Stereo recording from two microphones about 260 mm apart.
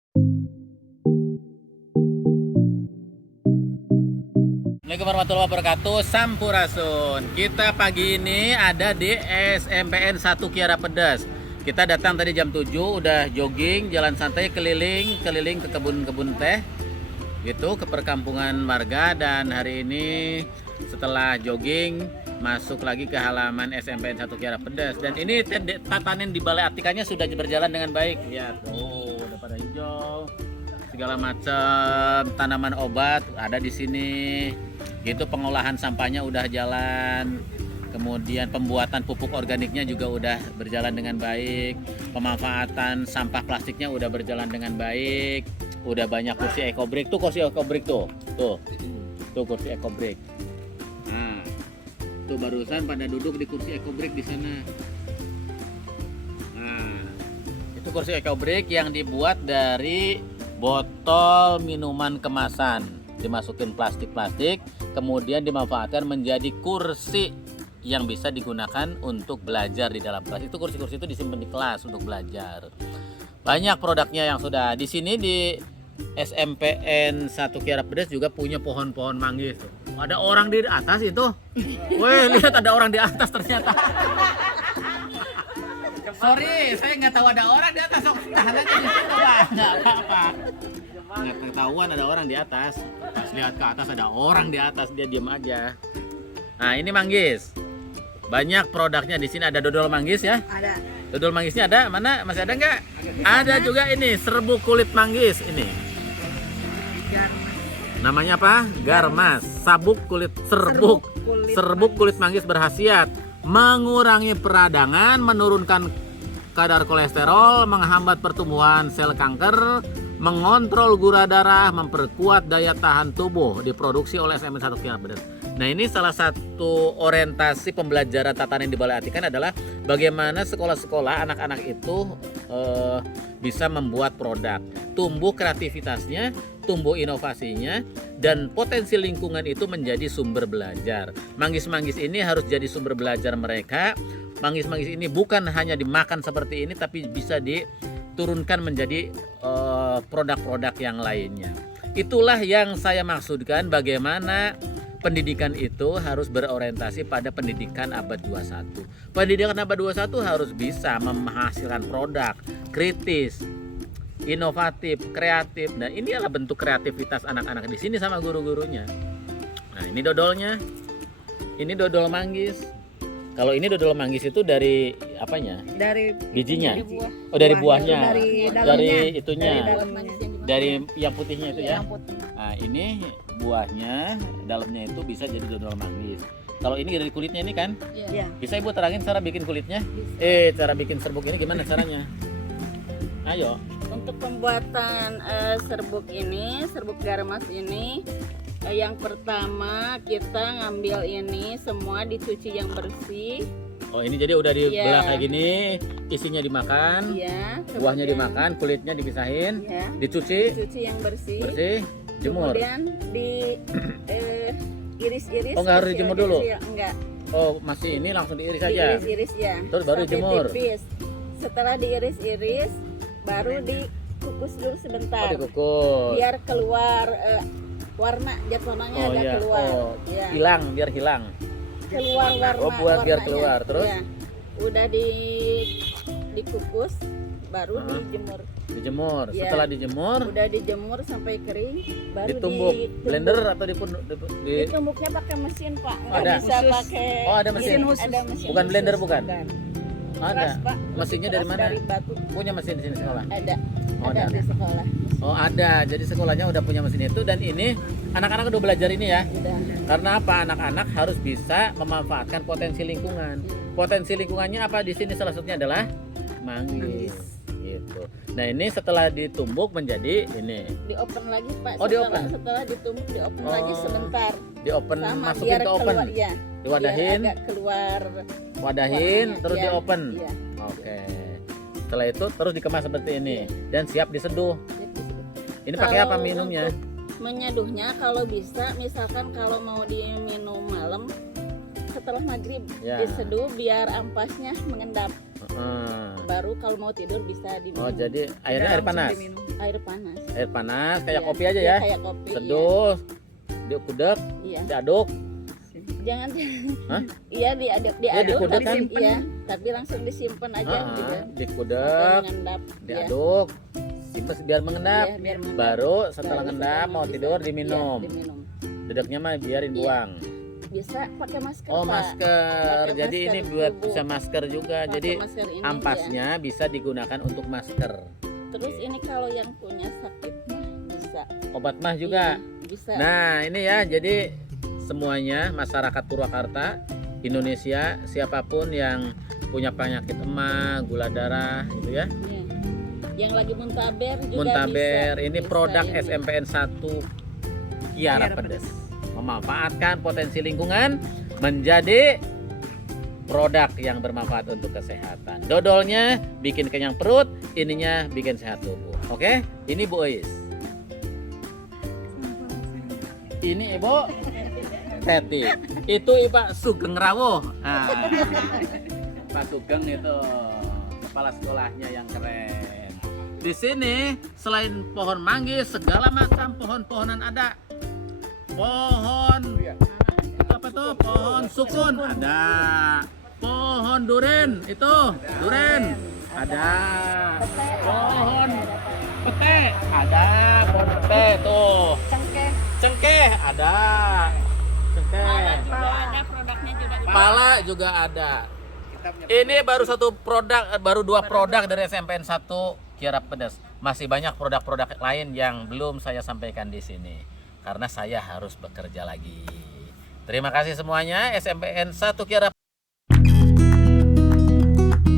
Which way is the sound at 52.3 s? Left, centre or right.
Left.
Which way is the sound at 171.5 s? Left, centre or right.
Left.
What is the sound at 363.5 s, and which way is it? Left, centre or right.
Speech, centre.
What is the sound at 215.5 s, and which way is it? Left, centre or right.
Speech, centre.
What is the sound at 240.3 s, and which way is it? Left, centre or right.
Speech, centre.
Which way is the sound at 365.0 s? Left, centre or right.
Centre.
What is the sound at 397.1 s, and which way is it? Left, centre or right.
A man's voice, centre.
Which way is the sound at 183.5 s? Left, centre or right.
Centre.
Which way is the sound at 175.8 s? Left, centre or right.
Left.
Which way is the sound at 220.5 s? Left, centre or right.
Centre.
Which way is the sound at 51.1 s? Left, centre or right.
Left.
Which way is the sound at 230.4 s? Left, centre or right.
Centre.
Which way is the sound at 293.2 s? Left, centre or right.
Centre.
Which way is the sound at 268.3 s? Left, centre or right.
Centre.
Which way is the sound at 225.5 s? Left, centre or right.
Centre.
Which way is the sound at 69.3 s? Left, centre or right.
Centre.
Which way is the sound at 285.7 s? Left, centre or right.
Centre.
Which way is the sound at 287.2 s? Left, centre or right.
Centre.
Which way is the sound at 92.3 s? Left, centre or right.
Left.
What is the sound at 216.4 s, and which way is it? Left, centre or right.
Speech, centre.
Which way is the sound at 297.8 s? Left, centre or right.
Centre.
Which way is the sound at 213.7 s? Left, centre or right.
Centre.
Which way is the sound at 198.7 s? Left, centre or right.
Centre.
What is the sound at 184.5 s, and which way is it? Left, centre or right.
Speech, centre.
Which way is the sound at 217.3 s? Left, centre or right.
Centre.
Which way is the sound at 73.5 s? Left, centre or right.
Centre.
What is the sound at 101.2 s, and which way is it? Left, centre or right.
Speech, centre.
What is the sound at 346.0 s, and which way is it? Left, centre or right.
Speech, centre.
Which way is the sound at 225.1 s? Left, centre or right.
Centre.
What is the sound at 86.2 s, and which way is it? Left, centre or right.
Speech, left.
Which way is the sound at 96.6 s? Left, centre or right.
Centre.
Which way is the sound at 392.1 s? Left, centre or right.
Left.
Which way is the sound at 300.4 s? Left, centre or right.
Centre.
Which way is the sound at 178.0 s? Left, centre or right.
Left.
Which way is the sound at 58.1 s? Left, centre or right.
Centre.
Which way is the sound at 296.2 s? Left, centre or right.
Centre.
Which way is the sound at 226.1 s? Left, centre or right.
Centre.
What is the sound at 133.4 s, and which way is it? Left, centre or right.
Speech, centre.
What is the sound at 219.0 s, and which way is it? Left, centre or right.
Speech, centre.